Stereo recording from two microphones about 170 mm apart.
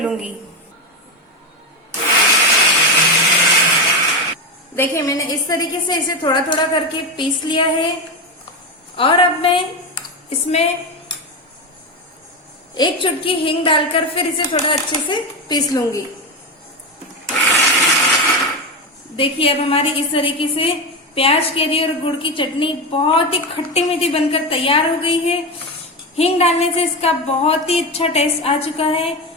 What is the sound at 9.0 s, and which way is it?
A woman's voice, 30° left (ahead or behind).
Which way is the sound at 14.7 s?
25° left (ahead or behind).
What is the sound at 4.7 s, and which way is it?
A woman's voice, 15° left (ahead or behind).